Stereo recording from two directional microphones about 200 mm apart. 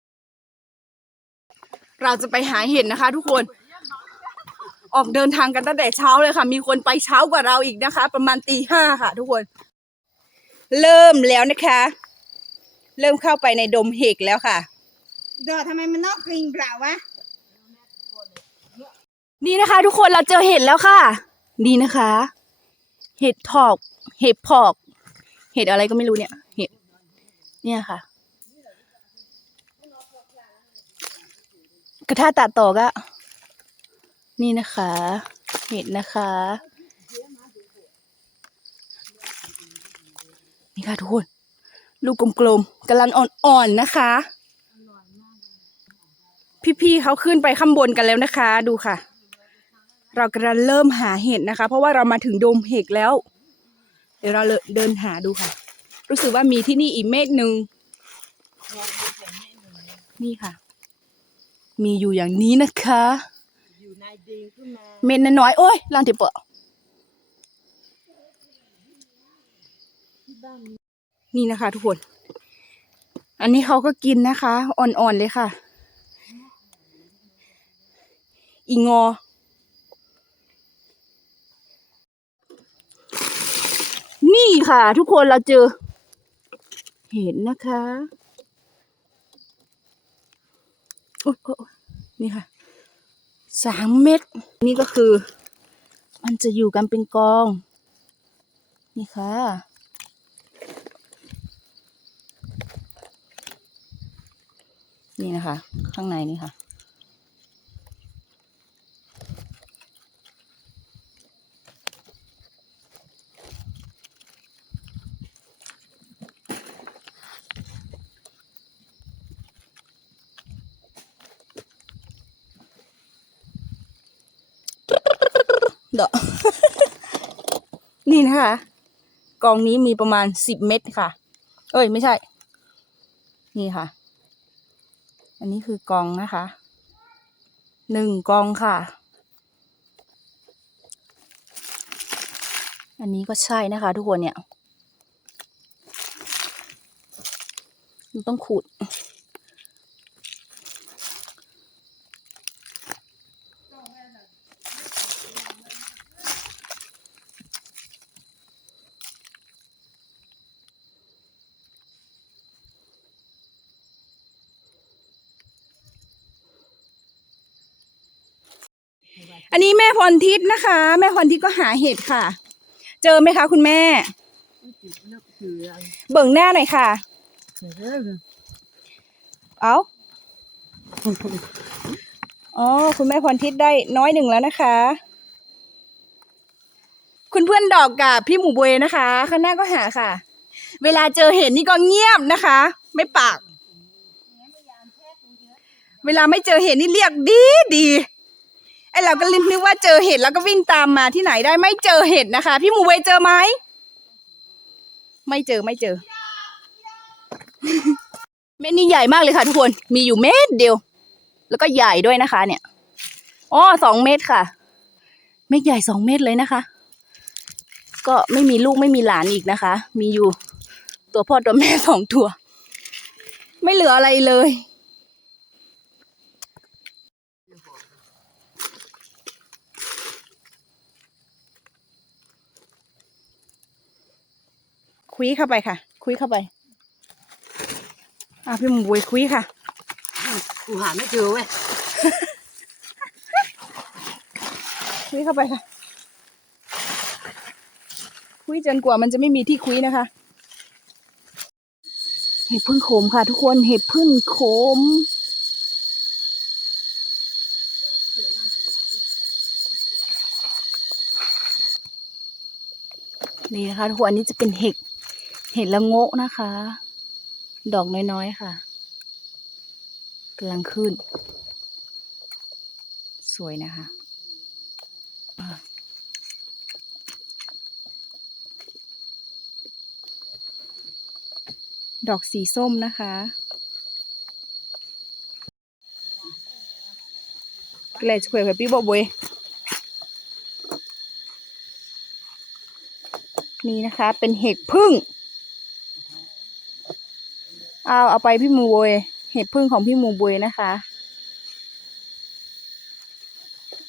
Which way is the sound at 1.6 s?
5° right (ahead or behind).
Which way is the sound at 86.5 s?
30° left (ahead or behind).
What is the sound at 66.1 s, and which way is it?
Speech, 35° left (ahead or behind).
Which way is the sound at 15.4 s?
35° right (ahead or behind).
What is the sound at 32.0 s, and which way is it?
Speech, centre (ahead or behind).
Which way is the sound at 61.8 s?
5° right (ahead or behind).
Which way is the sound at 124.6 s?
25° left (ahead or behind).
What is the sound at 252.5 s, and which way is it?
Cricket, centre (ahead or behind).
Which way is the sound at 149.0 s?
Centre (ahead or behind).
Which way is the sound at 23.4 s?
5° left (ahead or behind).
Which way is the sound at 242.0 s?
30° left (ahead or behind).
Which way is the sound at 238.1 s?
20° left (ahead or behind).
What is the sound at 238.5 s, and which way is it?
Speech, 5° left (ahead or behind).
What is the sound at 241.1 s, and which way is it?
Speech, 15° left (ahead or behind).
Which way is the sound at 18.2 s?
Centre (ahead or behind).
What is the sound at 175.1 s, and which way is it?
Cricket, 20° right (ahead or behind).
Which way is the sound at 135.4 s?
15° left (ahead or behind).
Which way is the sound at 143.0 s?
5° right (ahead or behind).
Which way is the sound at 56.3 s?
30° left (ahead or behind).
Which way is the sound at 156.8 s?
Centre (ahead or behind).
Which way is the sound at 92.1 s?
15° left (ahead or behind).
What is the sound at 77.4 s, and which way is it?
Cricket, 5° left (ahead or behind).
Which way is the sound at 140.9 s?
Centre (ahead or behind).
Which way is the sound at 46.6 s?
10° left (ahead or behind).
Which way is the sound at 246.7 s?
5° left (ahead or behind).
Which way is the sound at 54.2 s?
25° left (ahead or behind).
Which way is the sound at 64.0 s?
50° right (ahead or behind).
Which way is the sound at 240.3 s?
20° left (ahead or behind).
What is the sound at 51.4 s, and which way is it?
Speech, 5° right (ahead or behind).